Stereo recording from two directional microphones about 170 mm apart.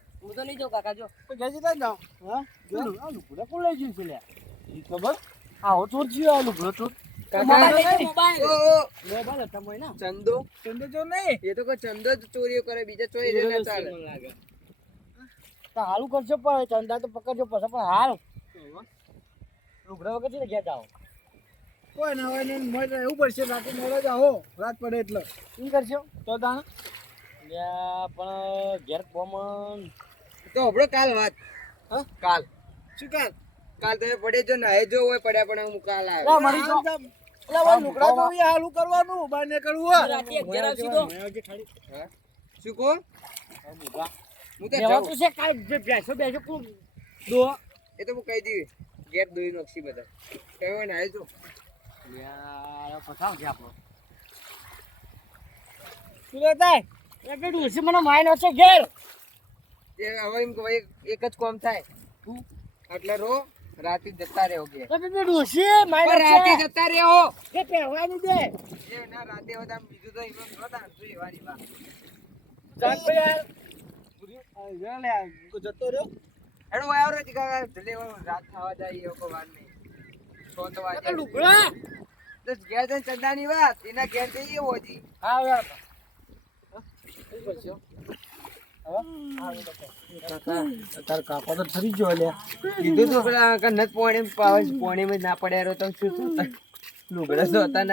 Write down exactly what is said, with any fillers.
હું તો નહીં જાઉં કાકા જો તો જજી તા જાવ હા જો આ લુકડા કોણ લઈ ગયું છે લે ઈ ખબર આ હોચોર જી આ લુકડો તો મોબાઈલ મોબાઈલ મોબાઈલ તમે ના ચંદો ચંદો જો નહીં એ તો કો ચંદો જ ચોરીઓ કરે બીજા ચોરી રે ના ચાલે લાગે તો હાલું કરજો પણ ચંદા તો પકડજો પછી પણ હાલ લુકડા વગર થી ગયા જાવ કોઈ ના હોય ને મોય એવું પડશે રાતે મોડો જાઓ રાત પડે એટલે શું કરશો તો દાણ લ્યા પણ ઘેર કોમન તો આપણો કાલ વાત હા કાલ શું કાલ કાલ તમે પડે જો નાહે જો હોય પડ્યા પણ હું કાલ આવે લા મરી જો લા વા લુકડા તો ઈ હાલું કરવાનું બહાર ને કરવું રાતે ઘેર આવસી તો હા શું કો હા મુગા હું તો જાવ તો છે કાલ બેસો બેસો કો દો એ તો હું કહી દી ઘેર દોઈ નોક્ષી બધા કઈ નાહે જો યાર પસાવ છે આપણો સુરે તાય એક ડુસી મને માઈનો છે ઘેર જે હવે એમ કે એક જ કામ થાય તું એટલે રો રાતે જતા રહેઓ કે તો બે ડુસી માઈનો રાતે જતા રહેઓ એ પહેરવાની દે એ ના રાતે હોતા બીજું તો ઈનો નતા જોઈ વાની વાત જાન પે યાર પૂરી આ લે કો જતો રહ્યો હેડો આવ રે ટીકા જલે રાત ખાવા જાય એકો વાત નહીં તો તો વાગે લુકડા તો ઘેર જઈને ચંદાની વાત એના ઘેર જઈએ હોજી હા યાર શું કરશો તાર કાકો તો ફરી ગયો લે કીધું તો પેલા નત પોણી પાવસ પોણી માં ના પડ્યા તો શું લુગડા તો હતા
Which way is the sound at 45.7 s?
50° left (ahead or behind).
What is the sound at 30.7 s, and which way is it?
Speech, 60° right (ahead or behind).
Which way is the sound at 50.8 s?
55° right (ahead or behind).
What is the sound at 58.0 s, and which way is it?
Speech, 5° right (ahead or behind).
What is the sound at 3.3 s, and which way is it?
Speech, 15° right (ahead or behind).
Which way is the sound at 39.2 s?
5° left (ahead or behind).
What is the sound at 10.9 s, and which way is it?
Speech, 5° left (ahead or behind).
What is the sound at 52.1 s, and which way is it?
Speech, 55° left (ahead or behind).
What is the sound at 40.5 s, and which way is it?
Speech, 25° left (ahead or behind).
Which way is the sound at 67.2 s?
15° left (ahead or behind).